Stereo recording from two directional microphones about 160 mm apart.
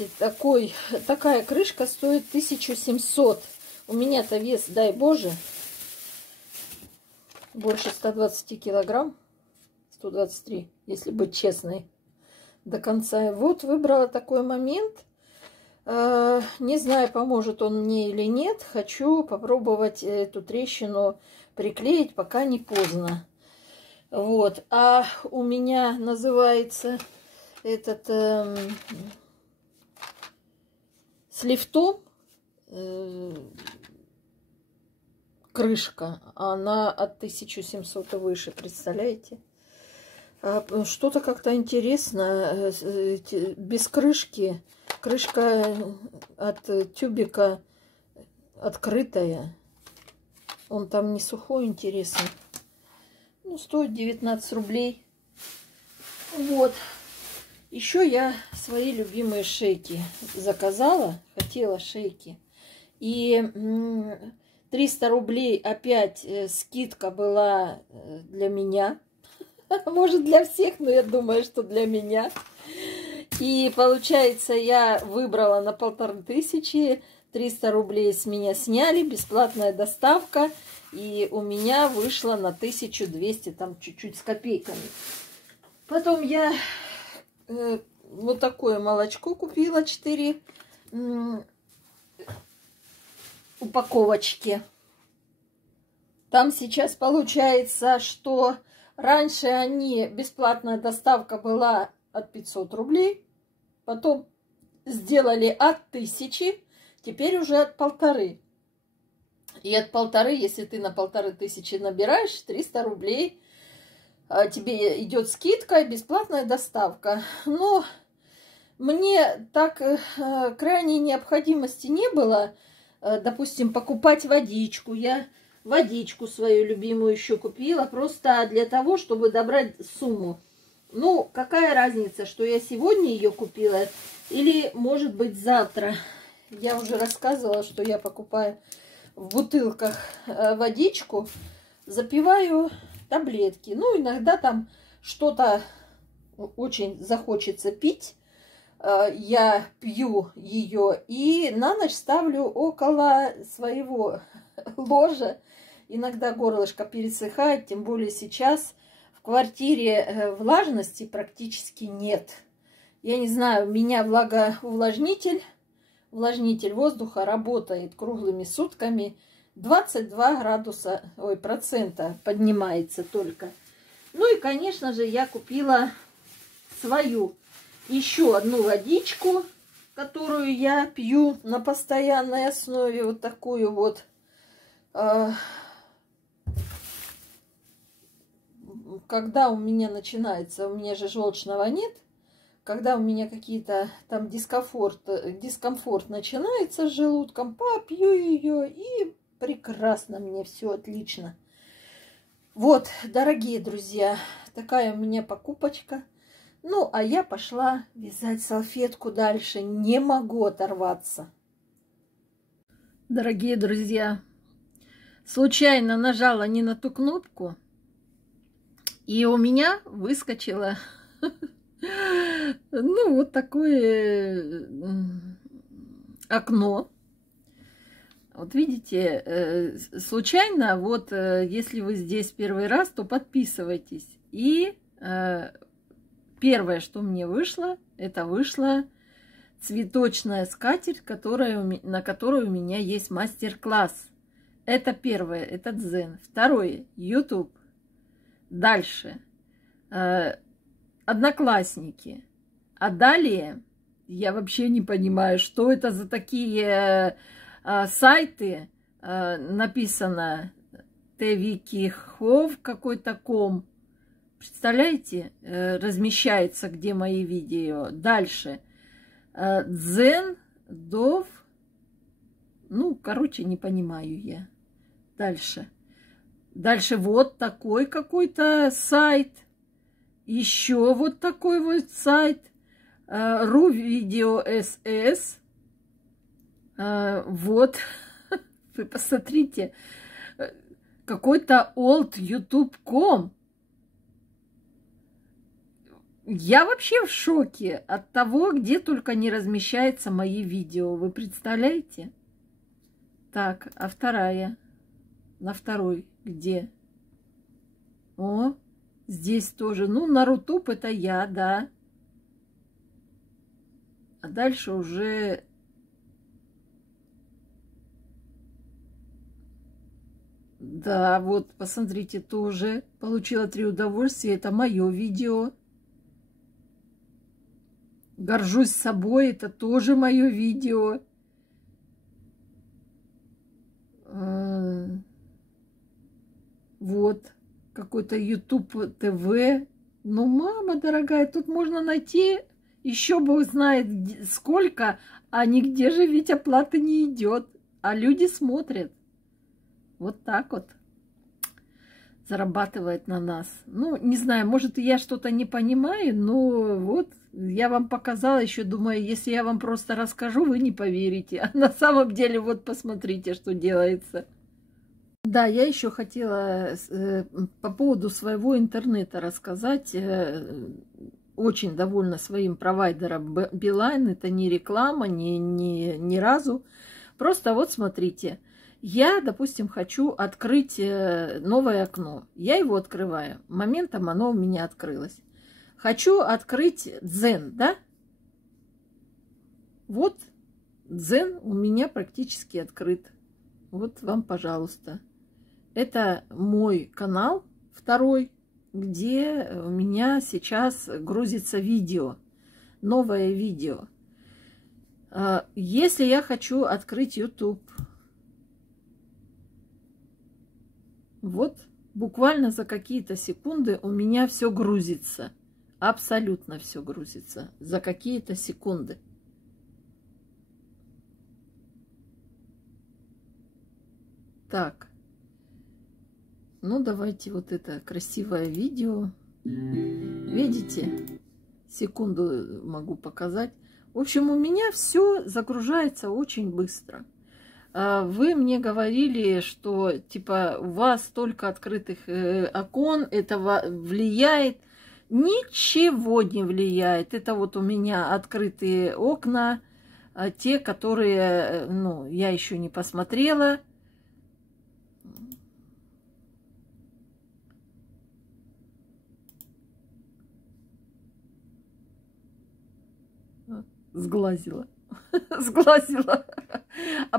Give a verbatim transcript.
Такой, такая крышка стоит тысячу семьсот. У меня-то вес, дай Боже, больше ста двадцати килограмм. сто двадцать три, если быть честной до конца. И вот выбрала такой момент. Не знаю, поможет он мне или нет. Хочу попробовать эту трещину приклеить, пока не поздно. Вот. А у меня называется этот э, с лифтом э, крышка. Она от тысячи семисот и выше, представляете? Что-то как-то интересно. Без крышки. Крышка от тюбика открытая. Он там не сухой, интересно. Ну, стоит девятнадцать рублей. Вот. Еще я свои любимые шейки заказала. Хотела шейки. И триста рублей опять скидка была для меня. Может, для всех, но я думаю, что для меня. И получается, я выбрала на полторы тысячи, триста рублей с меня сняли, бесплатная доставка, и у меня вышло на тысячу двести, там чуть-чуть с копейками. Потом я э, вот такое молочко купила, четыре э, упаковочки. Там сейчас получается, что раньше они, бесплатная доставка была от пятисот рублей, потом сделали от тысячи, теперь уже от полторы. И от полторы, если ты на полторы тысячи набираешь, триста рублей, тебе идет скидка и бесплатная доставка. Но мне так крайней необходимости не было, допустим, покупать водичку. Я водичку свою любимую еще купила, просто для того, чтобы добрать сумму. Ну, какая разница, что я сегодня ее купила или, может быть, завтра. Я уже рассказывала, что я покупаю в бутылках водичку, запиваю таблетки. Ну, иногда там что-то очень захочется пить. Я пью ее и на ночь ставлю около своего ложа. Иногда горлышко пересыхает, тем более сейчас в квартире влажности практически нет. Я не знаю, у меня влагоувлажнитель, увлажнитель воздуха работает круглыми сутками. двадцать два градуса, ой, процента поднимается только. Ну и, конечно же, я купила свою еще одну водичку, которую я пью на постоянной основе. Вот такую вот. Когда у меня начинается, у меня же желчного нет, когда у меня какие-то там дискомфорт, дискомфорт начинается с желудком, попью ее, и прекрасно, мне все отлично. Вот, дорогие друзья, такая у меня покупочка. Ну, а я пошла вязать салфетку дальше, не могу оторваться. Дорогие друзья, случайно нажала не на ту кнопку, и у меня выскочило, ну, вот такое окно. Вот видите, случайно, вот если вы здесь первый раз, то подписывайтесь. И первое, что мне вышло, это вышла цветочная скатерть, которая, на которой у меня есть мастер-класс. Это первое, это дзен. Второе, YouTube. Дальше. Одноклассники. А далее я вообще не понимаю, что это за такие сайты. Написано tvkihov какой-то ком. Представляете? Размещается, где мои видео. Дальше. Дзен, Дов. Ну, короче, не понимаю я. Дальше. Дальше вот такой какой-то сайт. Еще вот такой вот сайт. RuVideo.ss. Вот. Вы посмотрите. Какой-то old ютуб точка ком. Я вообще в шоке от того, где только не размещаются мои видео. Вы представляете? Так, а вторая? На второй где? О, здесь тоже. Ну, на Рутуб это я, да. А дальше уже... Да, вот, посмотрите, тоже получила три удовольствия. Это мое видео. Горжусь собой, это тоже мое видео. Вот, какой-то ютуб ТВ. Ну, мама дорогая, тут можно найти еще бог знает сколько, а нигде же ведь оплата не идет. А люди смотрят. Вот так вот. Зарабатывает на нас. Ну, не знаю, может, я что-то не понимаю, но вот я вам показала еще, думаю, если я вам просто расскажу, вы не поверите. А на самом деле, вот посмотрите, что делается. Да, я еще хотела э, по поводу своего интернета рассказать. Э, очень довольна своим провайдером Билайн. Это не реклама, ни, ни, ни разу. Просто вот смотрите. Я, допустим, хочу открыть новое окно. Я его открываю. Моментом оно у меня открылось. Хочу открыть Дзен, да? Вот Дзен у меня практически открыт. Вот вам, пожалуйста. Это мой канал второй, где у меня сейчас грузится видео. Новое видео. Если я хочу открыть ютуб, вот буквально за какие-то секунды у меня все грузится. Абсолютно все грузится. За какие-то секунды. Так. Ну, давайте вот это красивое видео. Видите? Секунду могу показать. В общем, у меня все загружается очень быстро. Вы мне говорили, что типа у вас столько открытых э, окон, это влияет. Ничего не влияет. Это вот у меня открытые окна, а те, которые, ну, я еще не посмотрела. Сглазила. Сглазила.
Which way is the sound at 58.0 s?
30° left (ahead or behind).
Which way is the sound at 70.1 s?
30° left (ahead or behind).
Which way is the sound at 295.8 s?
10° left (ahead or behind).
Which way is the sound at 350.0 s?
5° left (ahead or behind).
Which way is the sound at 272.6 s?
15° left (ahead or behind).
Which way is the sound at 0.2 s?
40° left (ahead or behind).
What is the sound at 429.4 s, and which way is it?
Music, 75° right (ahead or behind).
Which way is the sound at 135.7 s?
35° left (ahead or behind).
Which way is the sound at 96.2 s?
30° left (ahead or behind).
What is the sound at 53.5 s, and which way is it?
Speech, 40° left (ahead or behind).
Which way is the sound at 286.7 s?
10° left (ahead or behind).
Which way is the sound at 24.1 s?
50° left (ahead or behind).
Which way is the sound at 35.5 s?
30° left (ahead or behind).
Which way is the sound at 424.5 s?
15° left (ahead or behind).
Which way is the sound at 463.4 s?
10° left (ahead or behind).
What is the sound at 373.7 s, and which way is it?
Speech, 10° left (ahead or behind).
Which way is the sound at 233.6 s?
10° left (ahead or behind).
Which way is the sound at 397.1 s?
15° left (ahead or behind).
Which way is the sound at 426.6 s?
30° left (ahead or behind).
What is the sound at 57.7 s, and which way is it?
Speech, 10° left (ahead or behind).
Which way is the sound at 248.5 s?
10° left (ahead or behind).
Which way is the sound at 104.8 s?
25° left (ahead or behind).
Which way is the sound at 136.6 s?
25° left (ahead or behind).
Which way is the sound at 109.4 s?
30° left (ahead or behind).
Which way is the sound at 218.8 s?
10° left (ahead or behind).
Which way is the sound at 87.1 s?
30° left (ahead or behind).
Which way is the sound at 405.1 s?
10° left (ahead or behind).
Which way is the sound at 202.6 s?
20° left (ahead or behind).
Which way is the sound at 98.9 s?
20° left (ahead or behind).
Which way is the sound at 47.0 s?
40° left (ahead or behind).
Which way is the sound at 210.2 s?
20° left (ahead or behind).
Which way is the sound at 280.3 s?
10° left (ahead or behind).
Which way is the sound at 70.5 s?
35° left (ahead or behind).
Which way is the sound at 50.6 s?
40° left (ahead or behind).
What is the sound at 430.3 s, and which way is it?
Speech, 20° left (ahead or behind).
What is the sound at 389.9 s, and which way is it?
Speech, 15° left (ahead or behind).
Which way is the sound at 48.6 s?
40° left (ahead or behind).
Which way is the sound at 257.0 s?
10° left (ahead or behind).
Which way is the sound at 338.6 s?
15° left (ahead or behind).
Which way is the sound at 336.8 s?
15° left (ahead or behind).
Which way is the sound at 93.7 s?
5° right (ahead or behind).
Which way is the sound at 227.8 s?
15° left (ahead or behind).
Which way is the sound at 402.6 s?
15° left (ahead or behind).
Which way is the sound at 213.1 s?
10° left (ahead or behind).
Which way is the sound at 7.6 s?
40° left (ahead or behind).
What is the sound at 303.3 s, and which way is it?
Speech, 10° left (ahead or behind).